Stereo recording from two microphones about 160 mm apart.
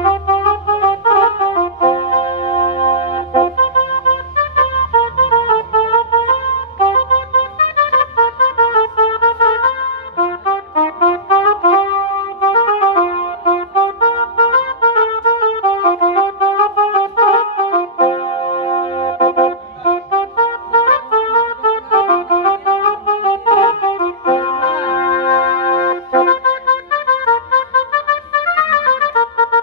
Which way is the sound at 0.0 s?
30° left (ahead or behind).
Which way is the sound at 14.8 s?
30° left (ahead or behind).